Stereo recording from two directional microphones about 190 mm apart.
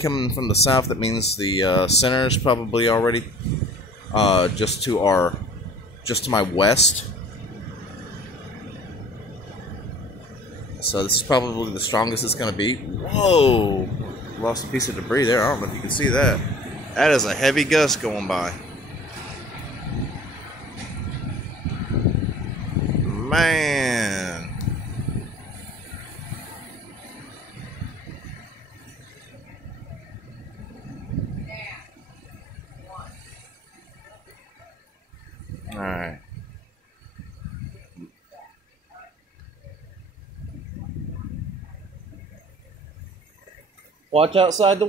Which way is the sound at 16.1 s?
5° left (ahead or behind).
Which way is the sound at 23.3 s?
Centre (ahead or behind).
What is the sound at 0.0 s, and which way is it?
Speech, 25° left (ahead or behind).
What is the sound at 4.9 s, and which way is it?
Speech, 15° left (ahead or behind).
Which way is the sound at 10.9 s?
25° left (ahead or behind).